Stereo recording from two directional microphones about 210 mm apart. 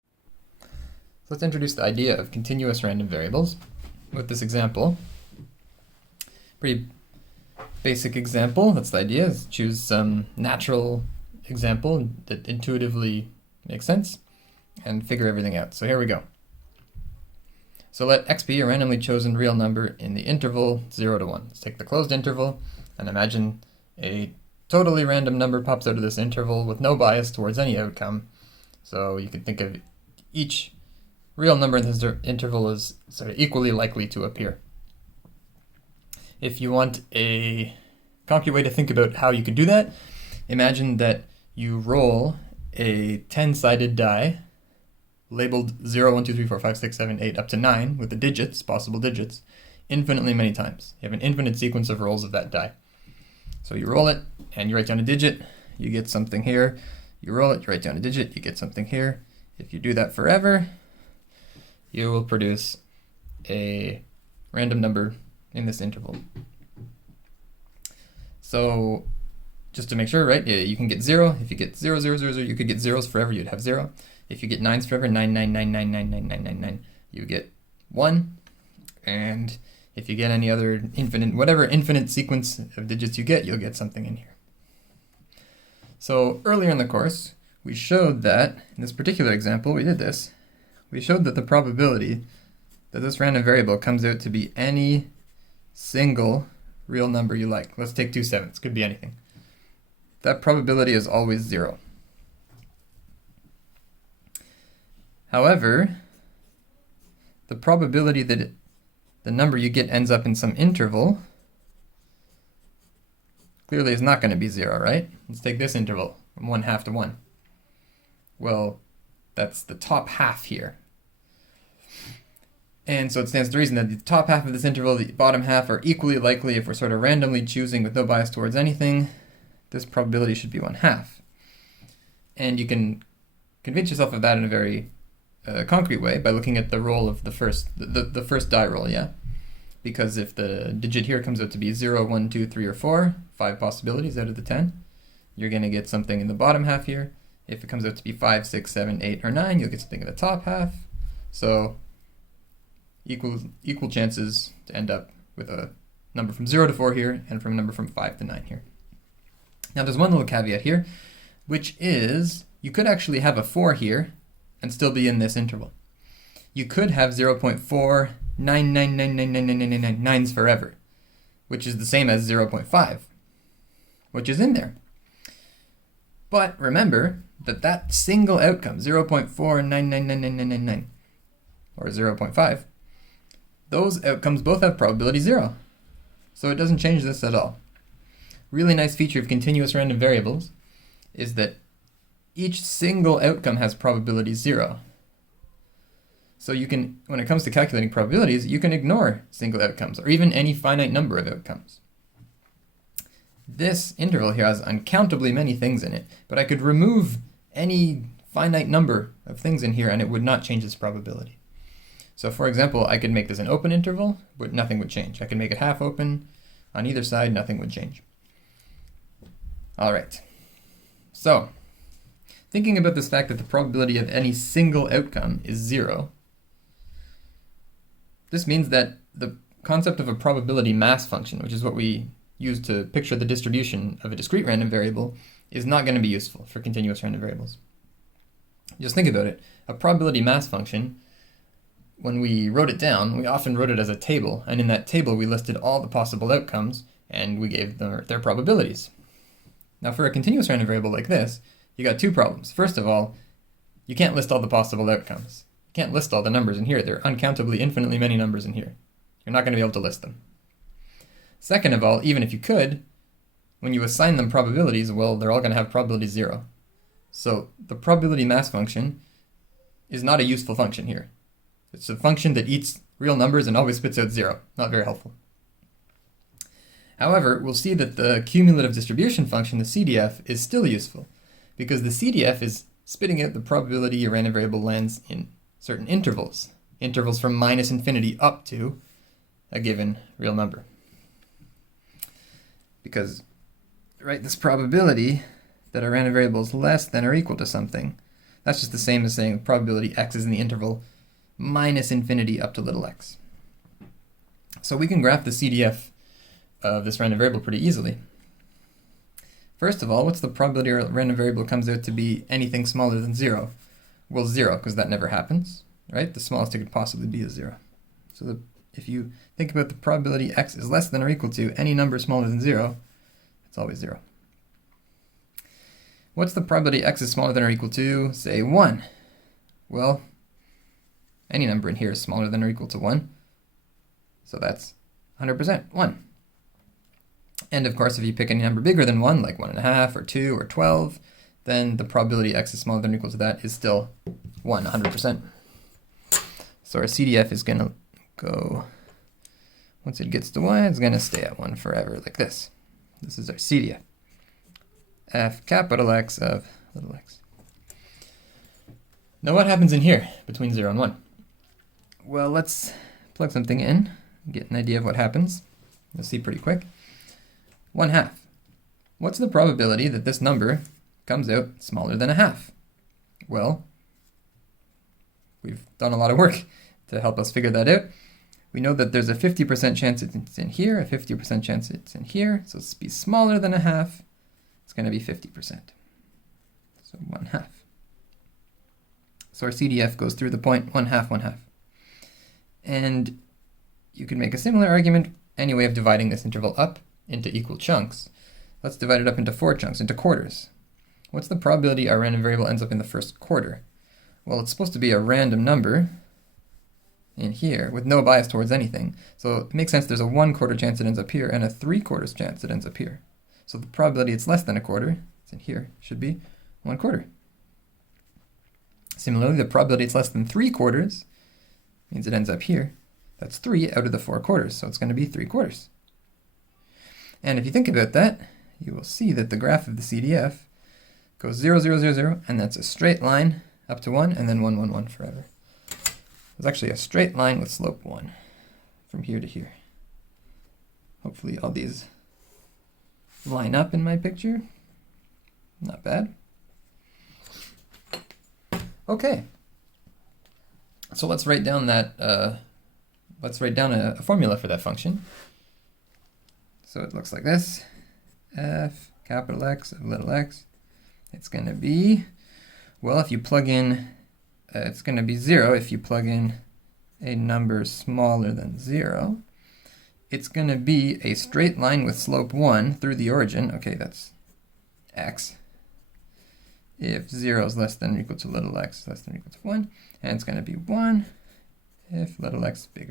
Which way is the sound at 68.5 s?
40° right (ahead or behind).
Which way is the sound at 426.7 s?
45° right (ahead or behind).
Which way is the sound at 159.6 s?
45° right (ahead or behind).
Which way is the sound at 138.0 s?
40° right (ahead or behind).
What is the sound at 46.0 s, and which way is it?
Speech, 35° right (ahead or behind).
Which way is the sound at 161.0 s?
40° right (ahead or behind).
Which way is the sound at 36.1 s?
30° right (ahead or behind).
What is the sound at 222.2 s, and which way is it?
Speech, 45° right (ahead or behind).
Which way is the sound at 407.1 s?
45° right (ahead or behind).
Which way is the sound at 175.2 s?
40° right (ahead or behind).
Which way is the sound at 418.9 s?
45° right (ahead or behind).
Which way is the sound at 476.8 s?
45° right (ahead or behind).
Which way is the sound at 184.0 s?
40° right (ahead or behind).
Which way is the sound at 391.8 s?
50° right (ahead or behind).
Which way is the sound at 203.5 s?
40° right (ahead or behind).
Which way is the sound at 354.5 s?
45° right (ahead or behind).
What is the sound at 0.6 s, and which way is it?
Speech, 15° right (ahead or behind).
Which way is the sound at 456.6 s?
50° right (ahead or behind).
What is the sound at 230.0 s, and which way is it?
Speech, 40° right (ahead or behind).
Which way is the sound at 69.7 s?
40° right (ahead or behind).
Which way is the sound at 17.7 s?
35° right (ahead or behind).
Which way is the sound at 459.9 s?
50° right (ahead or behind).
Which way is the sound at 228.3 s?
45° right (ahead or behind).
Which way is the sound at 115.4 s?
40° right (ahead or behind).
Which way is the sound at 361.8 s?
45° right (ahead or behind).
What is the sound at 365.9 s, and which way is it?
Speech, 35° right (ahead or behind).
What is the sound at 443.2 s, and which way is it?
Speech, 35° right (ahead or behind).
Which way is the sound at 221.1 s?
35° right (ahead or behind).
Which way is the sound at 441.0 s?
35° right (ahead or behind).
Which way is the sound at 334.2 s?
45° right (ahead or behind).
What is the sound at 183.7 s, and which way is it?
Speech, 40° right (ahead or behind).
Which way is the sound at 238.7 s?
35° right (ahead or behind).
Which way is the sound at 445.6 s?
40° right (ahead or behind).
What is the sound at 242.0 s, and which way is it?
Speech, 35° right (ahead or behind).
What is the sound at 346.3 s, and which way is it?
Speech, 40° right (ahead or behind).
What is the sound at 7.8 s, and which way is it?
Speech, 40° right (ahead or behind).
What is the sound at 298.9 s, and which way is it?
Speech, 45° right (ahead or behind).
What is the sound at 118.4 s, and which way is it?
Speech, 45° right (ahead or behind).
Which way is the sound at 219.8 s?
40° right (ahead or behind).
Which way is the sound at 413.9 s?
45° right (ahead or behind).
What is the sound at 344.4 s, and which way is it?
Speech, 25° right (ahead or behind).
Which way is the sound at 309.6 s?
45° right (ahead or behind).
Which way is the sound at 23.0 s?
20° right (ahead or behind).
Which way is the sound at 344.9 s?
20° right (ahead or behind).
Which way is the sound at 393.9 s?
45° right (ahead or behind).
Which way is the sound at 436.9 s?
35° right (ahead or behind).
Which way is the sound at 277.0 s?
40° right (ahead or behind).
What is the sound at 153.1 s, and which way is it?
Speech, 40° right (ahead or behind).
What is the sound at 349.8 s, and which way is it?
Speech, 45° right (ahead or behind).